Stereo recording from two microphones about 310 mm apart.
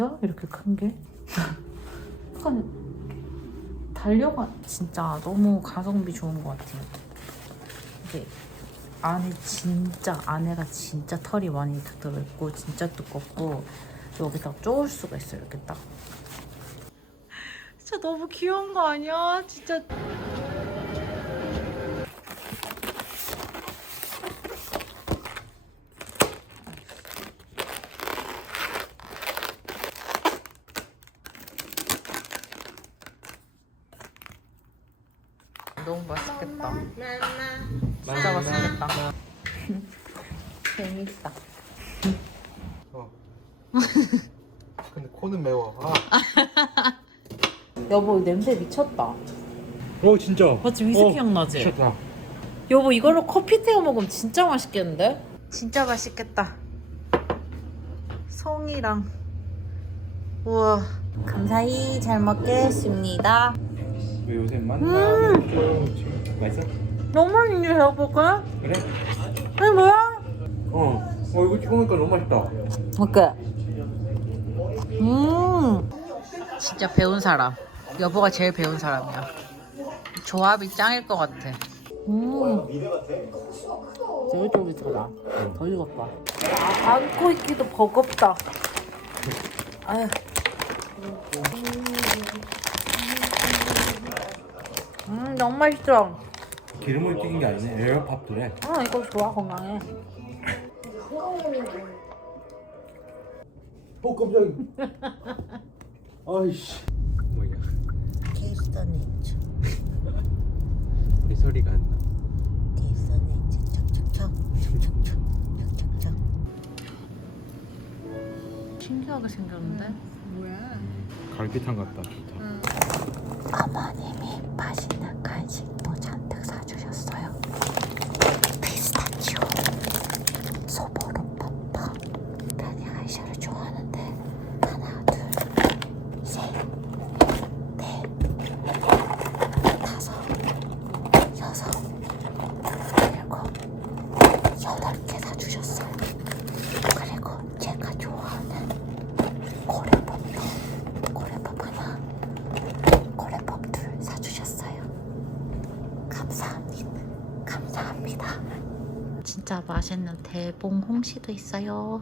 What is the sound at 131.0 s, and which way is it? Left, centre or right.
Chewing, centre.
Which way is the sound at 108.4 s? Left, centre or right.
Centre.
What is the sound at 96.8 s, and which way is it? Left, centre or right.
Speech, right.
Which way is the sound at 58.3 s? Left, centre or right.
Centre.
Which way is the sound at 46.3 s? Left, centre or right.
Centre.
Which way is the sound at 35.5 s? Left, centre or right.
Centre.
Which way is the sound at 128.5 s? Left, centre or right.
Centre.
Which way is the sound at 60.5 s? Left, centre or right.
Centre.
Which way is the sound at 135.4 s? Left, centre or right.
Centre.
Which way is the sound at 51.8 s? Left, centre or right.
Right.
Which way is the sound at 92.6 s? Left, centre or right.
Centre.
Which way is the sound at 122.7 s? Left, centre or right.
Centre.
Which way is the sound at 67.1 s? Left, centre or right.
Centre.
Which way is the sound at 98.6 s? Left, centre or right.
Centre.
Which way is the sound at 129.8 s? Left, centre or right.
Centre.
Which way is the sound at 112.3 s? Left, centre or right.
Centre.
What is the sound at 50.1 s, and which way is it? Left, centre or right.
Speech, right.